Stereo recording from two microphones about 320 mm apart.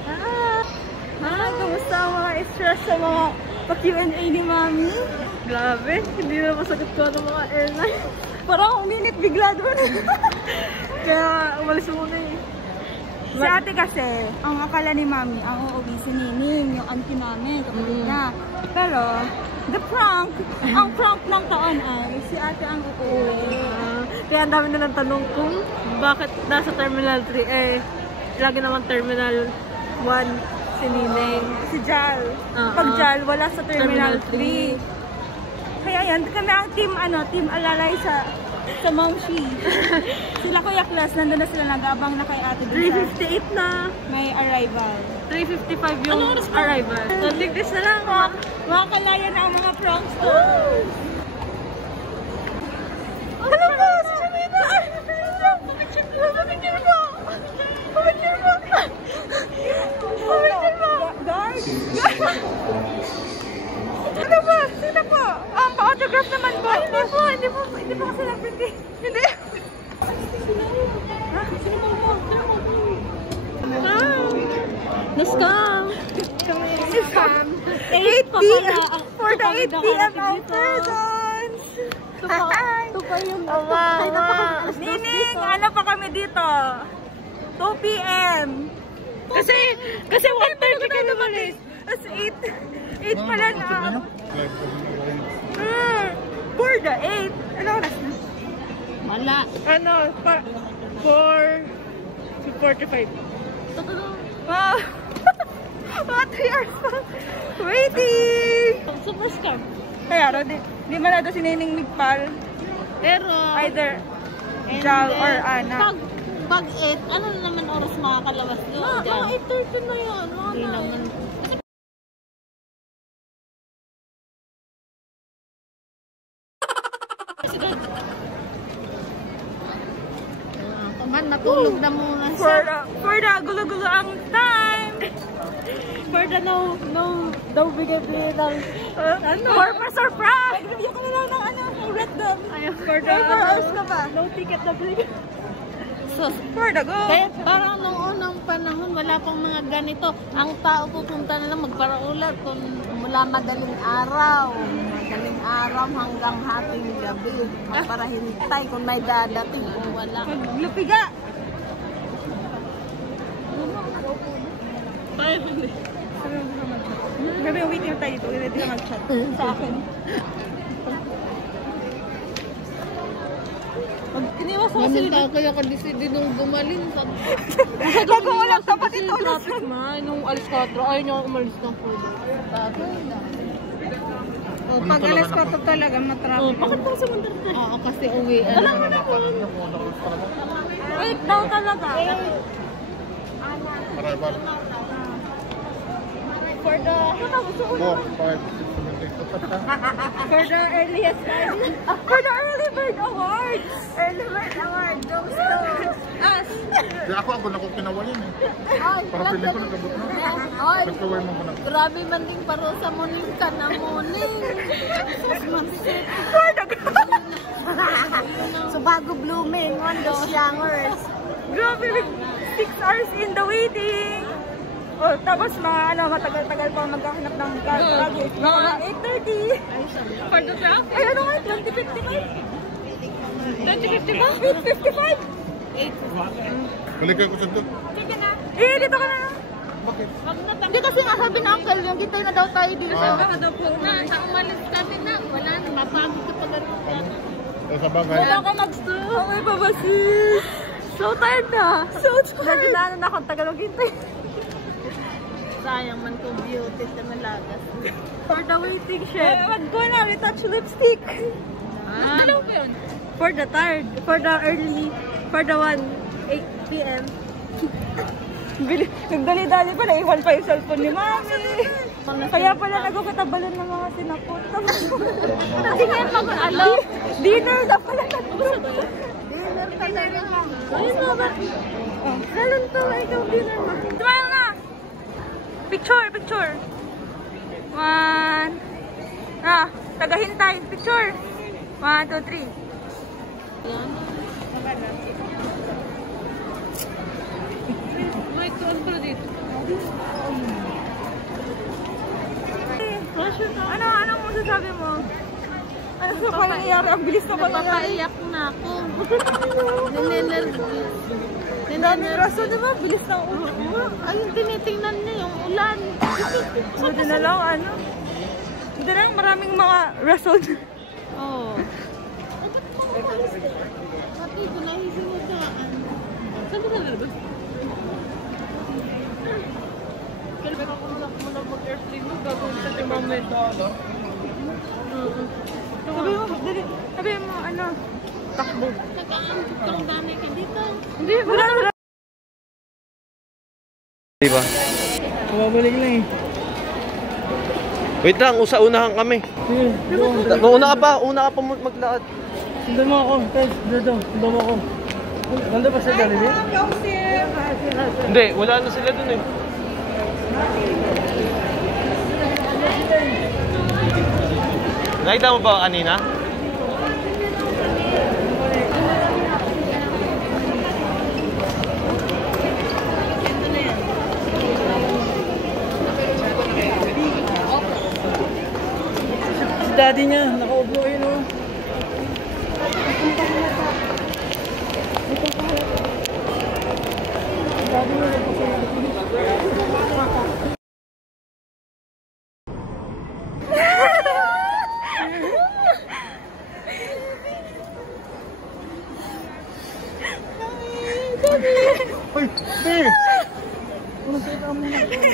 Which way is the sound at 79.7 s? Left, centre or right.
Centre.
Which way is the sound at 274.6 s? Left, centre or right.
Centre.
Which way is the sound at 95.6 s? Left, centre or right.
Centre.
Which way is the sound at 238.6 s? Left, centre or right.
Centre.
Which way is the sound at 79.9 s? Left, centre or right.
Centre.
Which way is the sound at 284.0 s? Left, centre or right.
Centre.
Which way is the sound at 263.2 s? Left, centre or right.
Centre.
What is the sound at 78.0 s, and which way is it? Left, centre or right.
A man's voice, centre.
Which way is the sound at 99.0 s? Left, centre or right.
Centre.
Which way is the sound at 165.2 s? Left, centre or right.
Centre.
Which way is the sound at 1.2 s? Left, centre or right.
Centre.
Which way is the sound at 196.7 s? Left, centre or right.
Left.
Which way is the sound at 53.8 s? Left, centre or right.
Centre.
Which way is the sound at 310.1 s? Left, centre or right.
Centre.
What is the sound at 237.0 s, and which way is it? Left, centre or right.
A man's voice, right.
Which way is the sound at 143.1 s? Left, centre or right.
Centre.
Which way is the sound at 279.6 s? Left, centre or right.
Centre.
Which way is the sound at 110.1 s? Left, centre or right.
Centre.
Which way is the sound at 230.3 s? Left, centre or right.
Left.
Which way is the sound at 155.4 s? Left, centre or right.
Centre.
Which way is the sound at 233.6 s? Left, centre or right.
Left.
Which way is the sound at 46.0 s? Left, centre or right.
Centre.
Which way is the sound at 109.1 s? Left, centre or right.
Centre.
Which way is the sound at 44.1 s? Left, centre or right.
Centre.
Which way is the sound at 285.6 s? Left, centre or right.
Centre.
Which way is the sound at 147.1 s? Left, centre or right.
Centre.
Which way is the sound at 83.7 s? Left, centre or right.
Centre.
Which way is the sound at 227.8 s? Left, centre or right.
Left.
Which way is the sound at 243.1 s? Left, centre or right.
Left.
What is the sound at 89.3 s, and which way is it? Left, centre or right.
A man's voice, left.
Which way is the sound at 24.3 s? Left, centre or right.
Centre.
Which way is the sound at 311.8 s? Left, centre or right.
Centre.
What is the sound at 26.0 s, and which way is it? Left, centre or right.
Speech, centre.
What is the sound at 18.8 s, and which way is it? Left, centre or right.
Speech, centre.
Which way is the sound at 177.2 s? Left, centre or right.
Centre.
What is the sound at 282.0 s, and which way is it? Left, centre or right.
Speech, centre.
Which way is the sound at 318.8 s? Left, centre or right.
Left.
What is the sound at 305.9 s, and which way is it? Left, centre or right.
Speech, centre.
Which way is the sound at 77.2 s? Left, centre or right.
Right.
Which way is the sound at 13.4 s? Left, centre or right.
Centre.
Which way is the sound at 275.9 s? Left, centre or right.
Centre.